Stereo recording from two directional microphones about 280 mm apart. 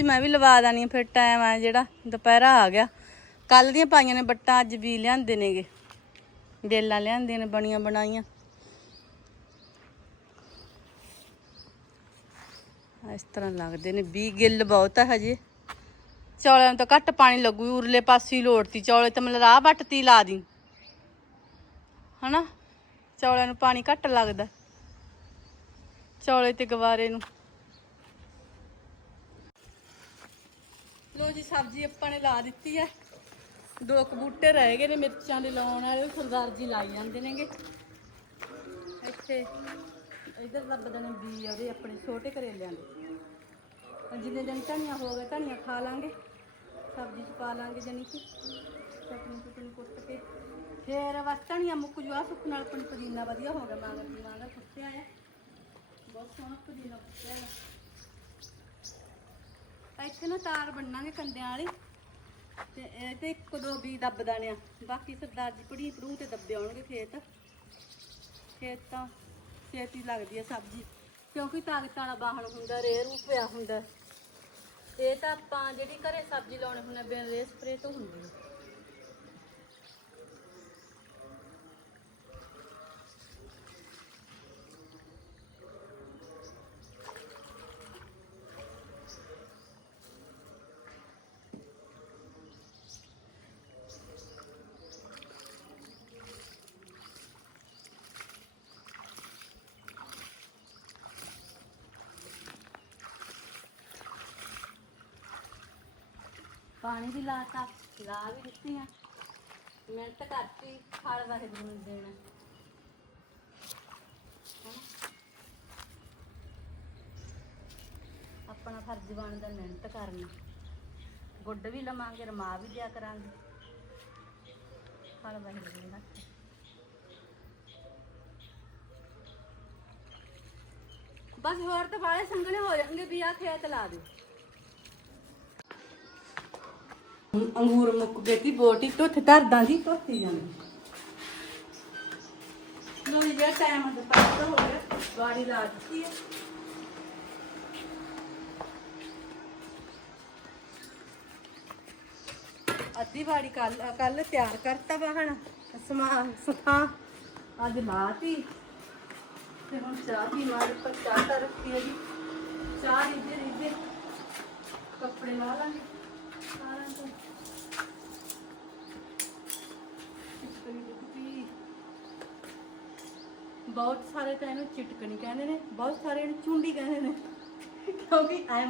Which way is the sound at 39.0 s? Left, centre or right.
Left.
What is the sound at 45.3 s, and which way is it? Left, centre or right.
A woman's voice, centre.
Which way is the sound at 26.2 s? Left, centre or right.
Centre.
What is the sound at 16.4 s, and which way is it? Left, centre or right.
A woman's voice, centre.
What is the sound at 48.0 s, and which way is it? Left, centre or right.
Speech, right.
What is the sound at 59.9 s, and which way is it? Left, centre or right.
Speech, centre.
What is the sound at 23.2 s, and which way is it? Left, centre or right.
A woman's voice, centre.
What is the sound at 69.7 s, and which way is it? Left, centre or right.
A woman's voice, centre.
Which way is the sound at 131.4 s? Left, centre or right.
Centre.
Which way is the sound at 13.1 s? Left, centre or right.
Centre.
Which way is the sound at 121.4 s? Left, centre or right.
Centre.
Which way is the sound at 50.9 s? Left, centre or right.
Centre.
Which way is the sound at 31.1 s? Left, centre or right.
Left.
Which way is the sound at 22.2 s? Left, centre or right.
Centre.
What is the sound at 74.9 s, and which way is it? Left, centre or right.
A woman's voice, centre.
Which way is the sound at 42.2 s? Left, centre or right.
Centre.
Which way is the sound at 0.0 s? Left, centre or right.
Centre.